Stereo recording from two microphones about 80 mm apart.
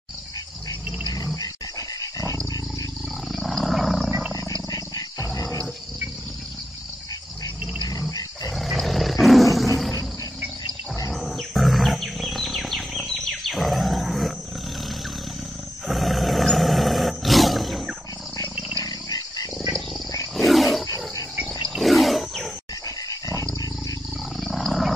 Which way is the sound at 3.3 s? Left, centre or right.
Centre.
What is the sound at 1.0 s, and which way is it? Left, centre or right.
Dog, left.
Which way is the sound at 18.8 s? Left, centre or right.
Left.